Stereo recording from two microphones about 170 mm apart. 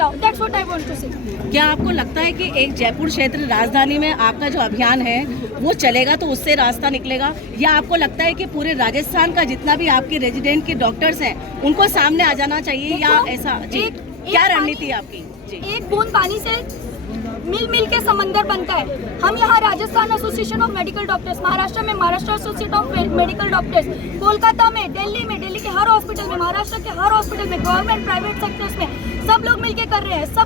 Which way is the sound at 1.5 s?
65° right (ahead or behind).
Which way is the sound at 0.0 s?
30° right (ahead or behind).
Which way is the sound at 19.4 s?
20° right (ahead or behind).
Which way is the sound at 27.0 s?
20° right (ahead or behind).